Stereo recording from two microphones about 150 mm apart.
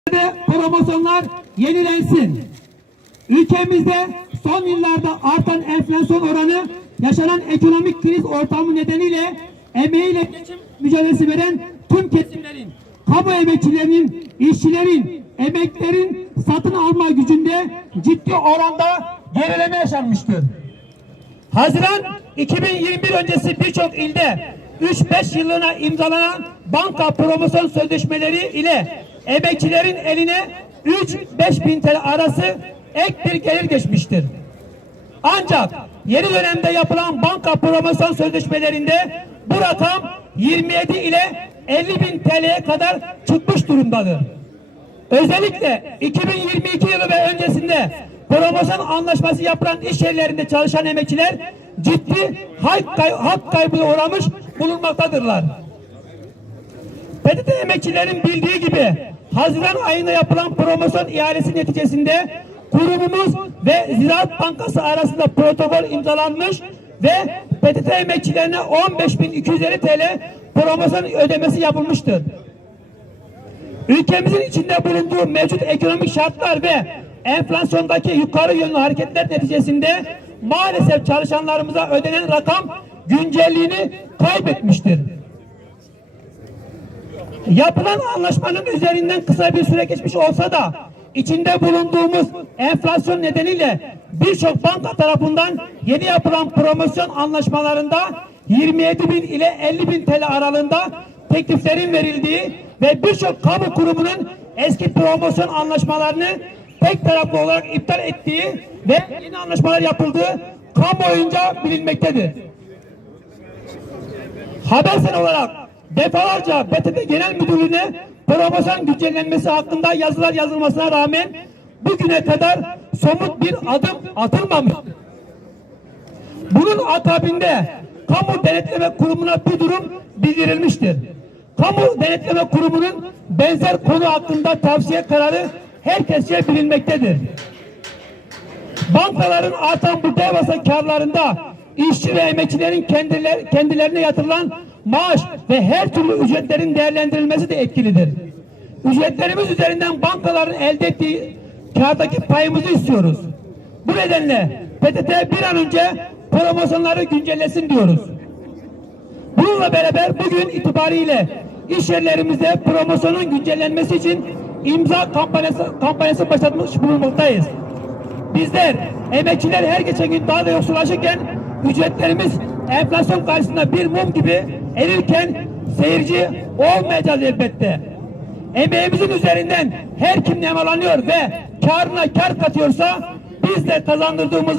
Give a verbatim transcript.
Promosyonlar yenilensin. Ülkemizde son yıllarda artan enflasyon oranı, yaşanan ekonomik kriz ortamı nedeniyle emeğiyle geçim mücadelesi veren tüm kesimlerin, kamu emekçilerinin, işçilerin, emeklerin satın alma gücünde ciddi oranda gerileme yaşanmıştır. Haziran iki bin yirmi bir öncesi birçok ilde üç beş yıllığına imzalanan banka promosyon sözleşmeleri ile emekçilerin eline üç beş bin T L arası ek bir gelir geçmiştir. Ancak yeni dönemde yapılan banka promosyon sözleşmelerinde bu rakam yirmi yedi ile elli bin T L'ye kadar çıkmış durumdadır. Özellikle iki bin yirmi iki yılı ve öncesinde promosyon anlaşması yapılan iş yerlerinde çalışan emekçiler ciddi hak, kay hak kaybına uğramış bulunmaktadırlar. P T T emekçilerin bildiği gibi Haziran ayında yapılan promosyon ihalesi neticesinde kurumumuz ve Ziraat Bankası arasında protokol imzalanmış ve P T T emekçilerine on beş bin iki yüz elli T L promosyon ödemesi yapılmıştır. Ülkemizin içinde bulunduğu mevcut ekonomik şartlar ve enflasyondaki yukarı yönlü hareketler neticesinde maalesef çalışanlarımıza ödenen rakam güncelliğini kaybetmiştir. Yapılan anlaşmanın üzerinden kısa bir süre geçmiş olsa da içinde bulunduğumuz enflasyon nedeniyle birçok banka tarafından yeni yapılan promosyon anlaşmalarında yirmi yedi bin ile elli bin T L aralığında tekliflerin verildiği ve birçok kamu kurumunun eski promosyon anlaşmalarını tek taraflı olarak iptal ettiği ve yeni anlaşmalar yapıldığı kamuoyunca bilinmektedir. Habersen olarak defalarca P T T Genel Müdürlüğü'ne promosyon güncellenmesi hakkında yazılar yazılmasına rağmen bugüne kadar somut bir adım atılmamıştır. Bunun akabinde Kamu Denetleme Kurumu'na bir durum bildirilmiştir. Kamu Denetleme Kurumu'nun benzer konu hakkında tavsiye kararı herkesçe bilinmektedir. Bankaların artan bu devasa karlarında işçi ve emekçilerin kendiler, kendilerine yatırılan maaş ve her türlü ücretlerin değerlendirilmesi de etkilidir. Ücretlerimiz üzerinden bankaların elde ettiği kârdaki payımızı istiyoruz. Bu nedenle P T T bir an önce promosyonları güncellesin diyoruz. Bununla beraber bugün itibariyle iş yerlerimizde promosyonun güncellenmesi için imza kampanyası, kampanyası başlatmış bulunmaktayız. Bizler, emekçiler her geçen gün daha da yoksullaşırken ücretlerimiz enflasyon karşısında bir mum gibi erirken seyirci olmayacağız elbette. Emeğimizin üzerinden her kim nemalanıyor ve kârına kâr katıyorsa biz de kazandırdığımızı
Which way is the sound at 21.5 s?
20° right (ahead or behind).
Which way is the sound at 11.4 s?
50° right (ahead or behind).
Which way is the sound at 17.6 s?
55° right (ahead or behind).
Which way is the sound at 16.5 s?
35° right (ahead or behind).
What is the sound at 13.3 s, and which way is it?
A man's voice, 40° right (ahead or behind).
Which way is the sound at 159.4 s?
15° right (ahead or behind).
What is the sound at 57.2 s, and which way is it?
A man's voice, 15° right (ahead or behind).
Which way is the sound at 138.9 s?
15° right (ahead or behind).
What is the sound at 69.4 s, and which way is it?
A man's voice, 15° right (ahead or behind).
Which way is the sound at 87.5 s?
15° right (ahead or behind).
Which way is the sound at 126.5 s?
15° right (ahead or behind).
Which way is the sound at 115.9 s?
15° right (ahead or behind).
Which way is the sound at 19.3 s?
40° right (ahead or behind).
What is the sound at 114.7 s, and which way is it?
A man's voice, 15° right (ahead or behind).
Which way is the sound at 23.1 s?
20° right (ahead or behind).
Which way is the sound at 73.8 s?
15° right (ahead or behind).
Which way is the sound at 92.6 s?
15° right (ahead or behind).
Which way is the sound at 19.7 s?
10° left (ahead or behind).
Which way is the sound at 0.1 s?
45° right (ahead or behind).